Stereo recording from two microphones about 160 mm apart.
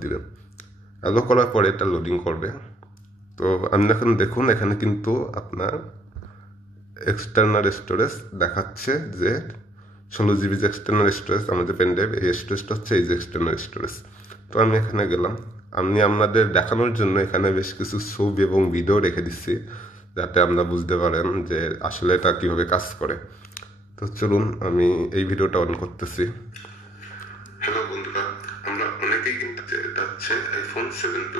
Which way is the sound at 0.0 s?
60° left (ahead or behind).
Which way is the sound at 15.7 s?
50° left (ahead or behind).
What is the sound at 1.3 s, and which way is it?
Speech, 50° left (ahead or behind).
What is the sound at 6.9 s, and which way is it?
Speech, 60° left (ahead or behind).